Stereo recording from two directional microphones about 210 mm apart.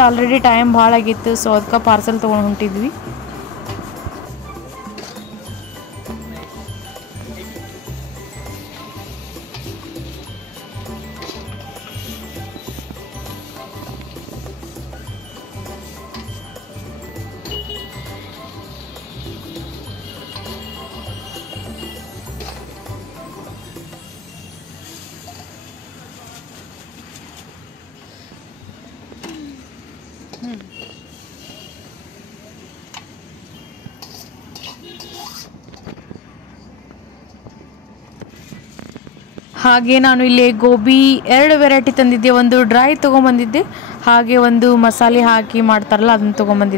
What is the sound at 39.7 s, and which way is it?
Speech, 85° left.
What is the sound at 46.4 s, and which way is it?
Speech, 60° left (ahead or behind).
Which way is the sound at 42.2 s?
70° left (ahead or behind).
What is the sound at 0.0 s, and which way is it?
Speech, 25° left (ahead or behind).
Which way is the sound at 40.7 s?
75° left (ahead or behind).